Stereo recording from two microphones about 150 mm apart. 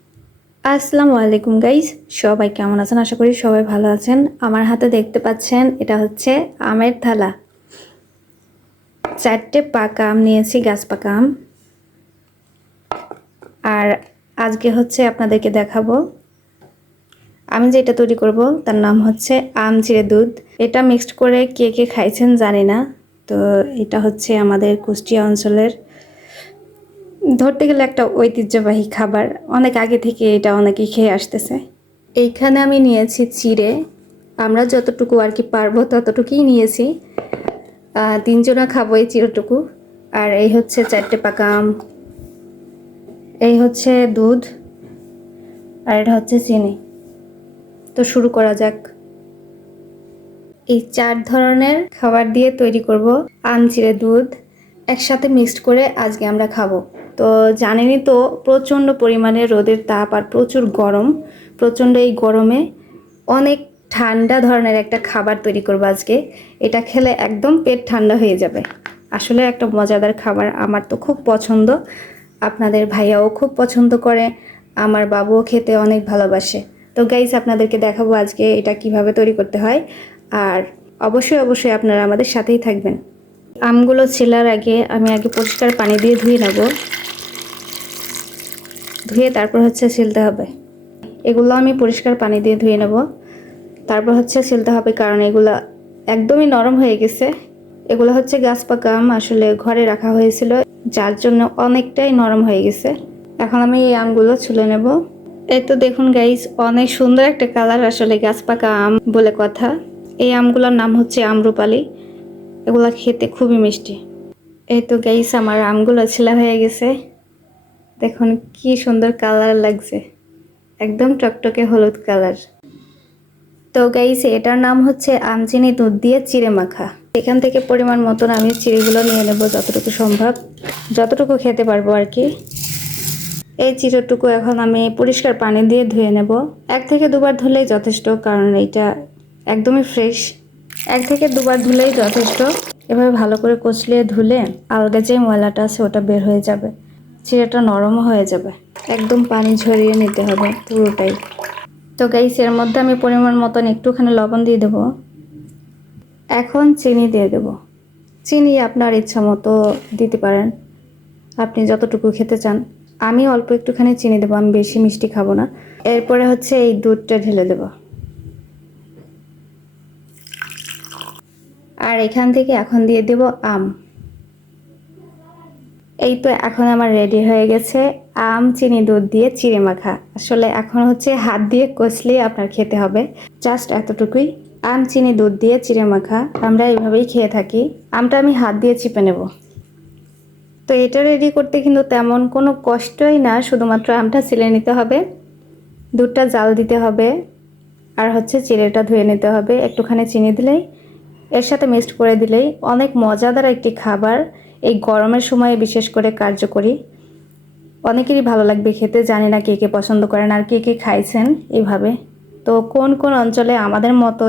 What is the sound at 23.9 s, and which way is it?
A woman's voice, centre (ahead or behind).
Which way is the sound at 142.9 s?
15° left (ahead or behind).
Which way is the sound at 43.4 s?
10° left (ahead or behind).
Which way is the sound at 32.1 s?
25° left (ahead or behind).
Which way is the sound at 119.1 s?
15° left (ahead or behind).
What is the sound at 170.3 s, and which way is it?
Water, 5° right (ahead or behind).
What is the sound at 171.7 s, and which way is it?
A woman's voice, 30° left (ahead or behind).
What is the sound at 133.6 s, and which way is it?
Speech, 15° left (ahead or behind).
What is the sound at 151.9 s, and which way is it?
A woman's voice, 10° left (ahead or behind).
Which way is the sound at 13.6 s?
5° right (ahead or behind).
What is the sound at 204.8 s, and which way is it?
Speech, 5° left (ahead or behind).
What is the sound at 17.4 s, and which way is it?
A woman's voice, centre (ahead or behind).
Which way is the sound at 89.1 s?
5° left (ahead or behind).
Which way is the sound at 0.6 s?
5° right (ahead or behind).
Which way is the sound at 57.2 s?
10° left (ahead or behind).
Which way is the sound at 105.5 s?
Centre (ahead or behind).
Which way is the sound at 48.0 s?
10° left (ahead or behind).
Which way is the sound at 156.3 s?
20° left (ahead or behind).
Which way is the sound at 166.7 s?
15° left (ahead or behind).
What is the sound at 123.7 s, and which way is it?
Speech, 15° left (ahead or behind).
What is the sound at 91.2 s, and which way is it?
A woman's voice, 15° left (ahead or behind).